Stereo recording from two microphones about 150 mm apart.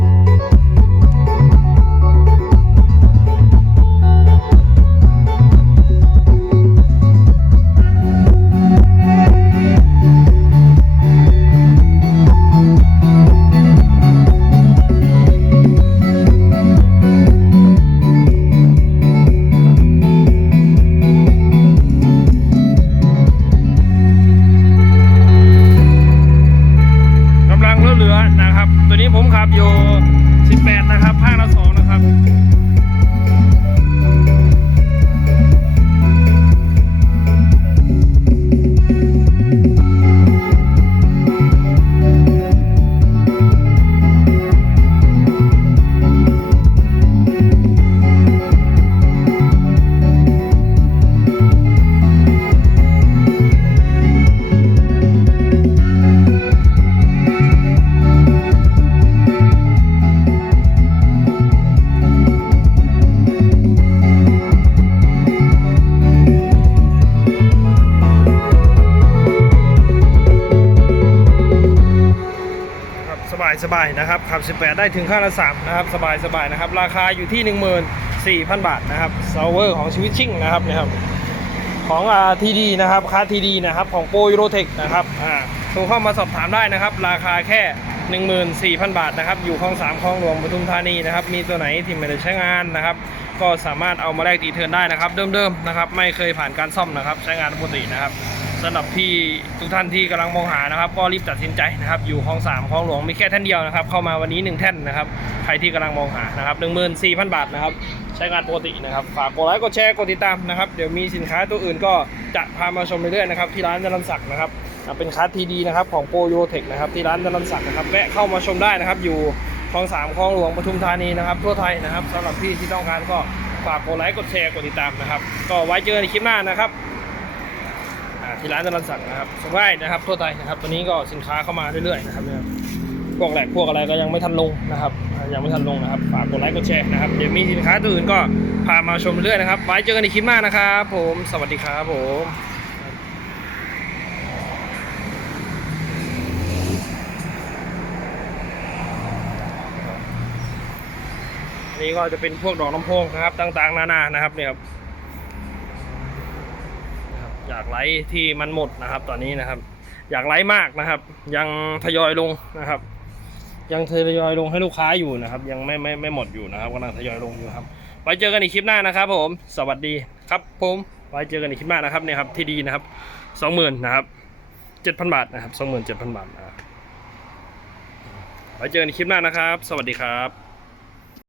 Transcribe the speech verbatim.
สบายนะครับขับสิบแปดได้ถึงข้างละสามนะครับสบายสบายนะครับราคาอยู่ที่ หนึ่งหมื่นสี่พัน บาทนะครับซาวเวอร์ของสวิตชิ่งนะครับนะครับของอ่าทีดีนะครับคาทีดีนะครับของโปรยูโรเทคนะครับอ่าโทรเข้ามาสอบถามได้นะครับราคาแค่ หนึ่งหมื่นสี่พัน บาทนะครับอยู่คลองสามคลองหลวงปทุมธานีนะครับมีตัวไหนที่ไม่ได้ใช้งานนะครับก็สามารถเอามาแลกตีเทิร์นได้นะครับเดิมๆนะครับไม่เคยผ่านการซ่อมนะครับใช้งานปกตินะครับสำหรับที่ทุกท่านที่กำลังมองหานะครับก็รีบตัดสินใจนะครับอยู่คลองสามคลองหลวงมีแค่แท่นเดียวนะครับเข้ามาวันนี้หนึ่งแท่นนะครับใครที่กำลังมองหานะครับ หนึ่งหมื่นสี่พัน บาทนะครับใช้งานปกตินะครับฝากกดไลค์กดแชร์กดติดตามนะครับเดี๋ยวมีสินค้าตัวอื่นก็จะพามาชมเรื่อยๆนะครับที่ร้านจรัญศักดิ์นะครับเป็นคัสทีดีนะครับของโปรยูโรเทคนะครับที่ร้านจรัญศักดิ์นะครับแวะเข้ามาชมได้นะครับอยู่คลองสามคลองหลวงปทุมธานีนะครับทั่วไทยนะครับสำหรับพี่ที่ต้องการก็ฝากกดไลค์กดแชร์กดติดตามนะครับก็ไว้เจอในคลิปหน้านะครับที่ร้านจรัญศักดิ์นะครับส่งง่ายนะครับทั่วไทยนะครับตัวนี้ก็สินค้าเข้ามาเรื่อยๆนะครับพวกแหลกพวกอะไรก็ยังไม่ทันลงนะครับยังไม่ทันลงนะครับฝากกดไลค์กดแชร์นะครับเดี๋ยวมีสินค้าตัวอื่นก็พามาชมเรื่อยๆนะครับไว้เจอกันในคลิปหน้านะครับผมสวัสดีครับผมนี่ก็จะเป็นพวกดอกลำโพงนะครับต่างๆนานานะครับเนี่ยครับอยากไลท์ที่มันหมดนะครับตอนนี้นะครับอยากไลท์มากนะครับยังทยอยลงนะครับยังทยอยลงให้ลูกค้าอยู่นะครับยังไม่ไม่ไม่หมดอยู่นะครับกำลังทยอยลงอยู่ครับไว้เจอกันในคลิปหน้านะครับผมสวัสดีครับผมไว้เจอกันในคลิปหน้านะครับเนี่ยครับที่ดีนะครับสองหมื่นนะครับเจ็ดพันบาทนะครับสองหมื่นเจ็ดพันบาทนะไว้เจอกันในคลิปหน้านะครับสวัสดีครับ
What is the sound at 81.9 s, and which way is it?
Speech, 10° left (ahead or behind).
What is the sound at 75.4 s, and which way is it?
Speech, 10° left (ahead or behind).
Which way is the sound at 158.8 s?
Centre (ahead or behind).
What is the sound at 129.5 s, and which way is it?
Speech, 10° left (ahead or behind).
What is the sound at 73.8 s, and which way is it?
Speech, 25° left (ahead or behind).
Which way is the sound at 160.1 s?
10° left (ahead or behind).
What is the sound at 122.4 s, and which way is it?
Speech, 20° right (ahead or behind).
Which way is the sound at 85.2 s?
20° left (ahead or behind).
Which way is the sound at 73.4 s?
15° left (ahead or behind).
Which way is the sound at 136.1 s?
30° left (ahead or behind).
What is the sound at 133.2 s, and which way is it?
Speech, 30° left (ahead or behind).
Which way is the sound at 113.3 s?
5° left (ahead or behind).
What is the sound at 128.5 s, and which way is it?
Speech, centre (ahead or behind).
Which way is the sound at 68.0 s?
15° left (ahead or behind).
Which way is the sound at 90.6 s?
10° left (ahead or behind).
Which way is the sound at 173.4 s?
20° left (ahead or behind).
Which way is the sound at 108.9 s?
15° left (ahead or behind).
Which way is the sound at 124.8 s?
Centre (ahead or behind).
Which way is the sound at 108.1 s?
40° left (ahead or behind).